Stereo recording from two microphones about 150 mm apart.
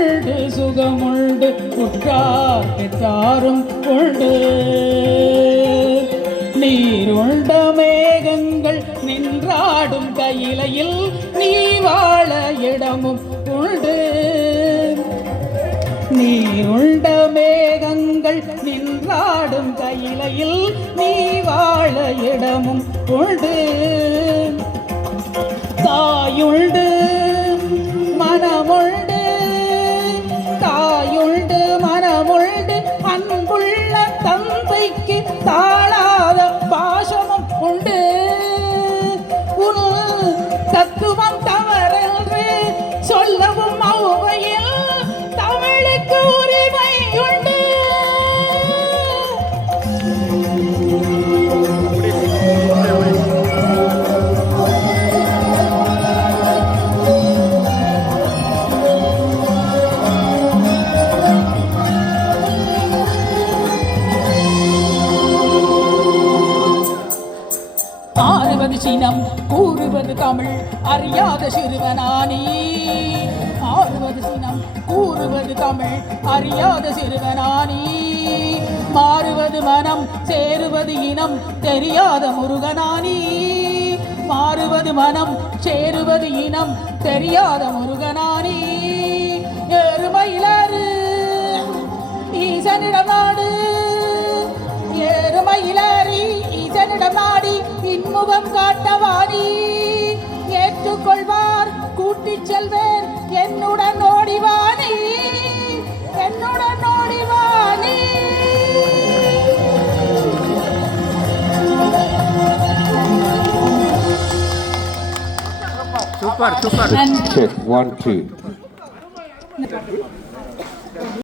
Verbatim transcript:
சுகமுண்டு உற்றார் பெற்றாரும் உண்டு நீருண்ட மேகங்கள் நின்றாடும் கையிலையில் நீ வாழ இடமும் உண்டு நீருண்ட மேகங்கள் நின்றாடும் கையிலையில் நீ வாழ இடமும் உண்டு தாயுண்டு மனமுண்டு தாயுண்டு மனமுண்டு அன்புள்ள தந்தைக்கு தாழாத பாசமும் உண்டு உன் தத்துவம் தவறென்று சொல்லவும் அவ்வையில் தமிழுக்கு உரிமை உண்டு ஆறுவது சினம் கூறுவது தமிழ் அறியாத சிறுவனானி ஆறுவது சினம் கூறுவது தமிழ் அறியாத சிறுவனானி மாறுவது மனம் சேருவது இனம் தெரியாத முருகனானி மாறுவது மனம் சேருவது இனம் தெரியாத முருகனானி ஏறுமயிலாறு ஈசனிடம் நாடு ஏறுமயிலாரி ஈசனிடம் நாடி இன்முகம் காட்டவாணி ஏற்றுக்கொள்வார் கூட்டிச் செல்வேன் என்னுடன் ஓடிவாணி என்னுடன் ஓடிவாணி சூப்பர் சூப்பர் one two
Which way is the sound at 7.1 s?
25° left (ahead or behind).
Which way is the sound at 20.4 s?
20° left (ahead or behind).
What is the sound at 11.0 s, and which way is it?
Music, 30° left (ahead or behind).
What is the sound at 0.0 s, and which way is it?
Music, 30° left (ahead or behind).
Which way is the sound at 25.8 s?
20° left (ahead or behind).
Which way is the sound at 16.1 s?
25° left (ahead or behind).